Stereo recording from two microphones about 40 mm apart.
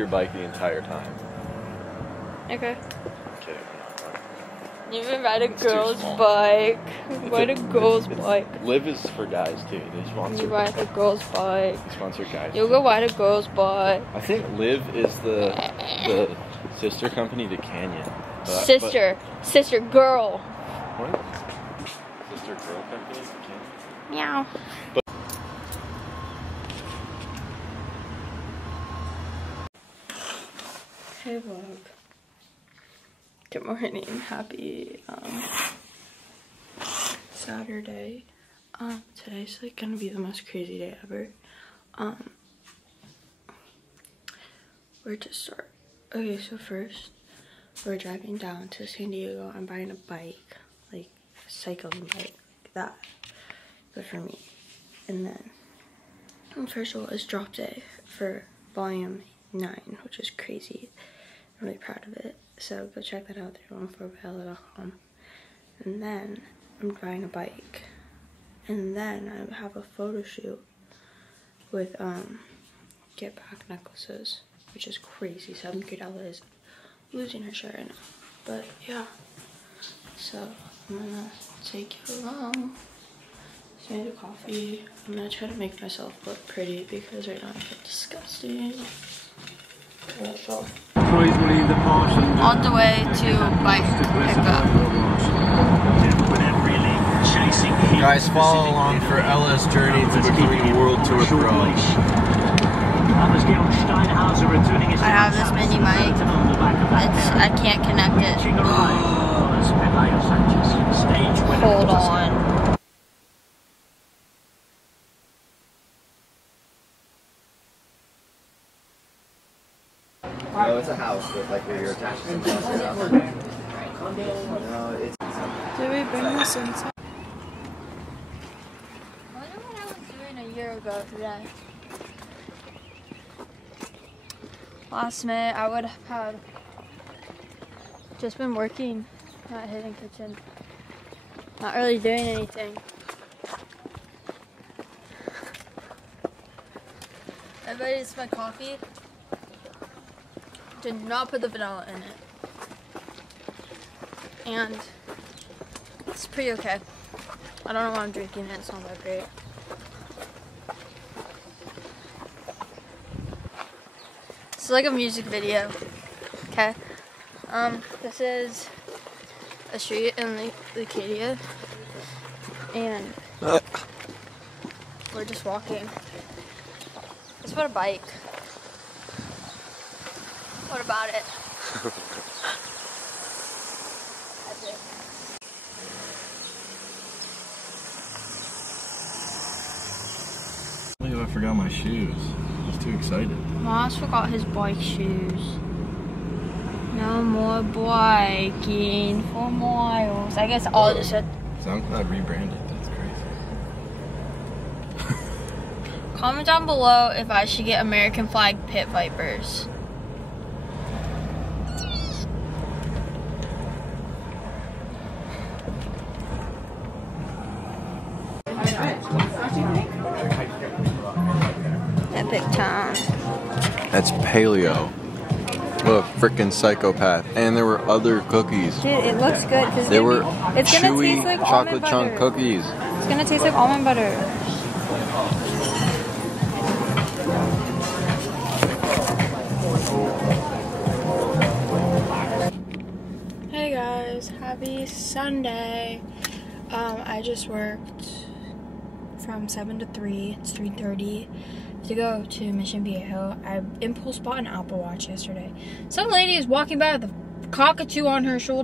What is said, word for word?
your bike the entire time. Okay. Okay. You even ride a it's girl's bike. Ride a, a girl's it's, bike. Liv is for guys too. They sponsor. You ride a girl's bike. They sponsor guys. You'll go ride a girl's bike. I think Liv is the the sister company to Canyon. But, sister, but, sister girl. What? Sister girl company to Canyon. Meow. But hey vlog. Good morning, happy um, Saturday. Um, today's like gonna be the most crazy day ever. Um, where to start? Okay, so first we're driving down to San Diego. I'm buying a bike, like a cycling bike, like that, but for me. And then first of all, it's drop day for volume nine, which is crazy. I'm really proud of it. So go check that out, three one four viola dot com. And then I'm buying a bike. And then I have a photo shoot with um Get Back necklaces, which is crazy. Seventh grade Ella is losing her shirt right now. But yeah. So I'm gonna take you along. Just made a coffee. I'm gonna try to make myself look pretty because right now I feel disgusting. Also. On the way to bike pickup. Guys, follow along for Ella's journey to becoming World Tour Pro. I have this mini mic. It's, I can't connect it. Hold on. No, it's a house with like where you're attached to something else. No, it's. Did we bring this inside? I wonder what I was doing a year ago today. Last minute, I would have had just been working at Hidden Kitchen. Not really doing anything. Everybody, it's my coffee. Did not put the vanilla in it. And it's pretty okay. I don't know why I'm drinking it, it's not that great. It's like a music video. Okay. Um, this is a street in Leucadia. And we're just walking. Let's put a bike. What about it? That's it. I believe I forgot my shoes. I was too excited. Moss forgot his bike shoes. No more biking for miles. I guess I'll just hit. SoundCloud rebranded. That's crazy. Comment down below if I should get American flag pit vipers. Epic Town. That's paleo. What a freaking psychopath. And there were other cookies. Dude, it looks good. Cause they were it's gonna chewy taste like chocolate chunk cookies. It's gonna taste like almond butter. Hey guys, happy Sunday. Um, I just worked from seven to three. It's three thirty to go to Mission Viejo. I impulse bought an Apple Watch yesterday. Some lady is walking by with a cockatoo on her shoulder.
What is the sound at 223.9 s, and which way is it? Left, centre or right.
Speech, left.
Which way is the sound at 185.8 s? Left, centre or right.
Right.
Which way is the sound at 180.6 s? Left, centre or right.
Right.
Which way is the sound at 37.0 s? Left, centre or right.
Centre.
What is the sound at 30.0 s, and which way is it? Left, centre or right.
Rub, right.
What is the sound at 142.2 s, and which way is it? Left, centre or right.
Speech, left.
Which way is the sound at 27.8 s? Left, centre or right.
Right.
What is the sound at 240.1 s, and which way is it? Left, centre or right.
Music, left.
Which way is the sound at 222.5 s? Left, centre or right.
Left.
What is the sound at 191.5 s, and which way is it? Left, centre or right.
Speech, right.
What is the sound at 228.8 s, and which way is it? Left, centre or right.
Speech, left.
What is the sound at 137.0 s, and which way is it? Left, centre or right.
Run, centre.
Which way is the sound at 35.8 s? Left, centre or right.
Right.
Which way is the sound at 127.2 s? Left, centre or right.
Right.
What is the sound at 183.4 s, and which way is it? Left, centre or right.
Waves, right.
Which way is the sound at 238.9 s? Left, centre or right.
Left.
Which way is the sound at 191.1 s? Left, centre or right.
Right.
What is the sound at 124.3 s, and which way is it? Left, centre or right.
Speech, right.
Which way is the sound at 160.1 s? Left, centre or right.
Centre.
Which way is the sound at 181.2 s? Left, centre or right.
Right.